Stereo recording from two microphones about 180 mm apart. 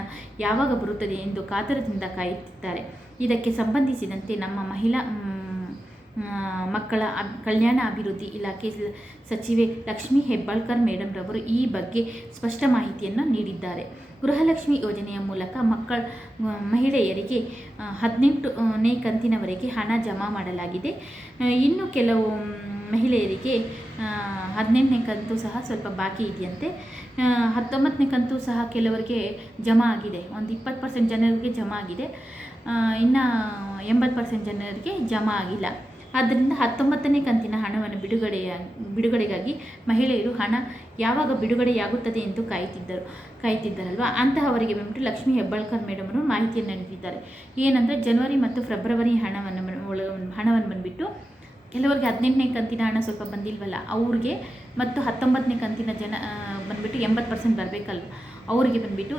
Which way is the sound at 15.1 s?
Centre (ahead or behind).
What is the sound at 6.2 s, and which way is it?
A woman's voice, 5° right (ahead or behind).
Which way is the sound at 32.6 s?
5° right (ahead or behind).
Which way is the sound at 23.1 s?
40° right (ahead or behind).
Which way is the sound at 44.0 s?
5° right (ahead or behind).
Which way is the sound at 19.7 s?
5° right (ahead or behind).